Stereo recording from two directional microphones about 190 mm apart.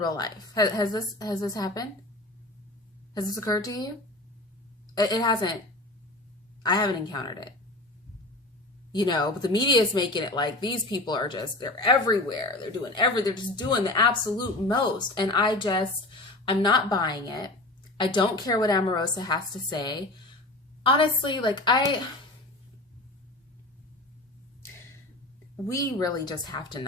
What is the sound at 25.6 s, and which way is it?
Speech, 20° left (ahead or behind).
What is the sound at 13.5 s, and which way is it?
Speech, 25° left (ahead or behind).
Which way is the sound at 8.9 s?
20° left (ahead or behind).